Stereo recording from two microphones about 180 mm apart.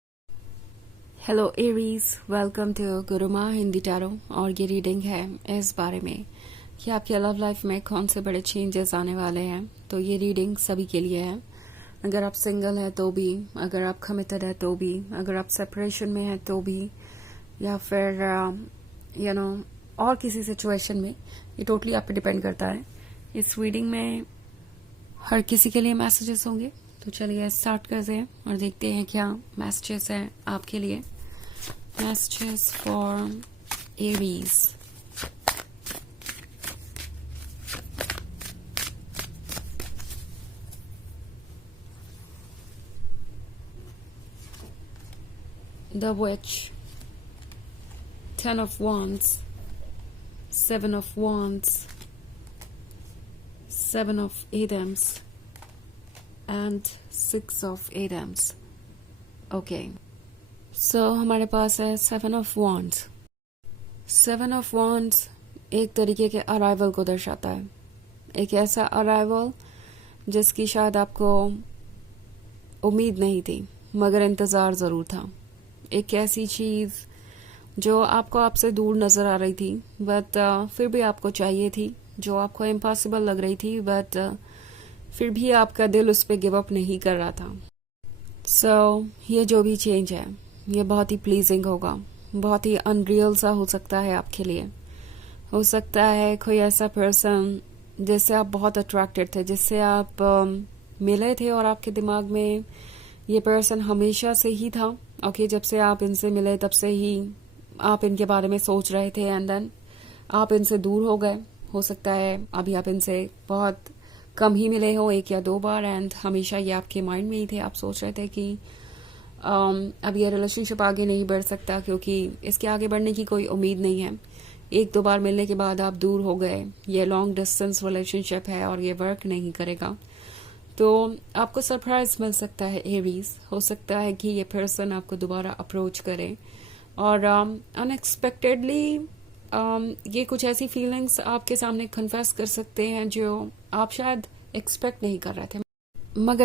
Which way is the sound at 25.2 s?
25° right (ahead or behind).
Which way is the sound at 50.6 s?
35° left (ahead or behind).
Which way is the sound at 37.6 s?
5° left (ahead or behind).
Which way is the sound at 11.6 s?
15° right (ahead or behind).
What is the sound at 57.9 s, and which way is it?
A woman's voice, 5° left (ahead or behind).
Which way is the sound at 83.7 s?
40° right (ahead or behind).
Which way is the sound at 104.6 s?
35° right (ahead or behind).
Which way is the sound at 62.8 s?
40° right (ahead or behind).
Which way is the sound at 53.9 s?
35° left (ahead or behind).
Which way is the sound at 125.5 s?
35° right (ahead or behind).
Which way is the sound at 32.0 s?
30° right (ahead or behind).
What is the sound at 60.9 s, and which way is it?
A woman's voice, 40° right (ahead or behind).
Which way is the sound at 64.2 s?
40° right (ahead or behind).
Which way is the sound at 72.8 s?
40° right (ahead or behind).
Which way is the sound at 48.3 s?
35° left (ahead or behind).